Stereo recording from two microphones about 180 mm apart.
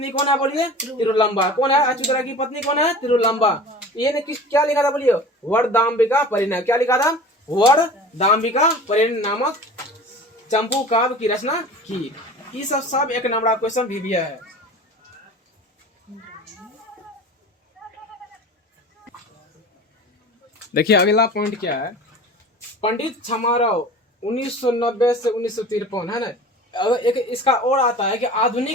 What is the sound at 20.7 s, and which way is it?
Speech, 60° left (ahead or behind).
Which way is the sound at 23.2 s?
35° left (ahead or behind).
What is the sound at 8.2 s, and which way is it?
Speech, 35° left (ahead or behind).